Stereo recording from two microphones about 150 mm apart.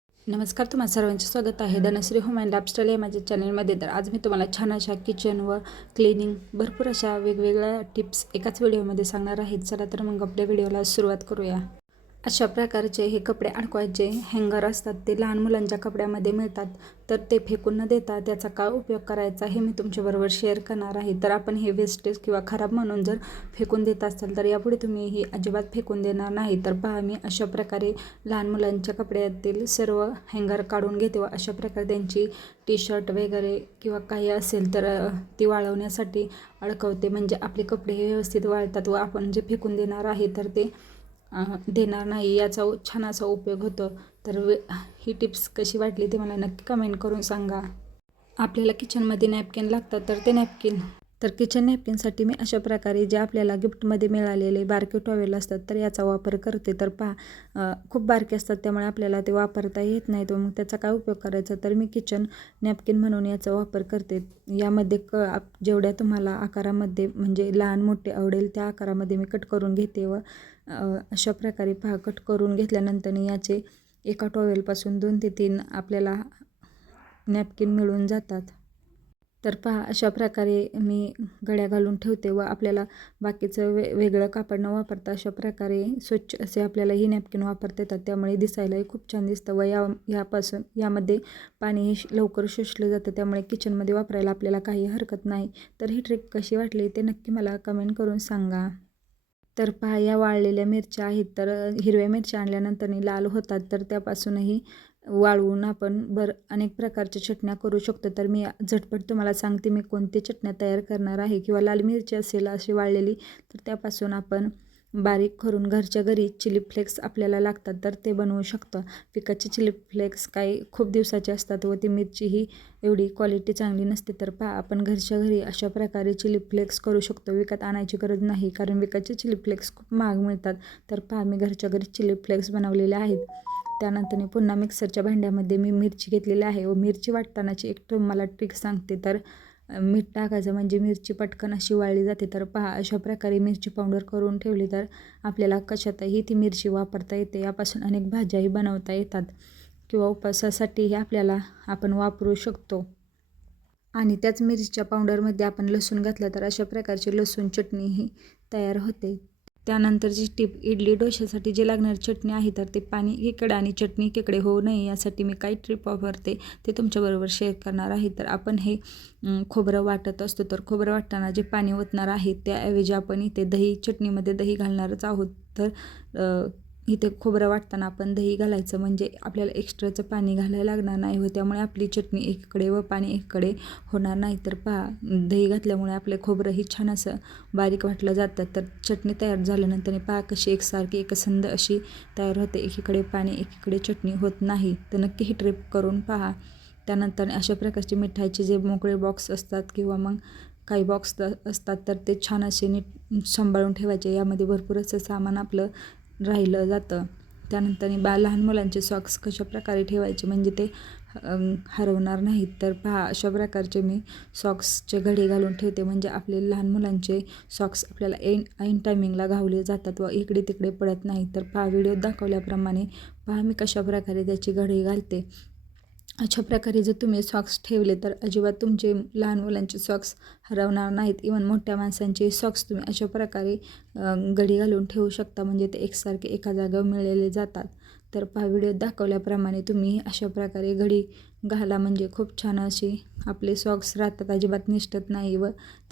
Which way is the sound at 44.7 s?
25° right (ahead or behind).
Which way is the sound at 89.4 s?
25° right (ahead or behind).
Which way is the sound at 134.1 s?
25° right (ahead or behind).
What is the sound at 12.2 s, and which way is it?
Speech, 25° right (ahead or behind).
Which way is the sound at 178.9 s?
35° right (ahead or behind).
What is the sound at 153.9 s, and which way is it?
Speech, 35° right (ahead or behind).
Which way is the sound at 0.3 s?
30° right (ahead or behind).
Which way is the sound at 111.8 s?
25° right (ahead or behind).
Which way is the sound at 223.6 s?
35° right (ahead or behind).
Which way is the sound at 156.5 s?
35° right (ahead or behind).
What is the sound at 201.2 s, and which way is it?
A woman's voice, 30° right (ahead or behind).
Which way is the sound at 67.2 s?
25° right (ahead or behind).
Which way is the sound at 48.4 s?
35° right (ahead or behind).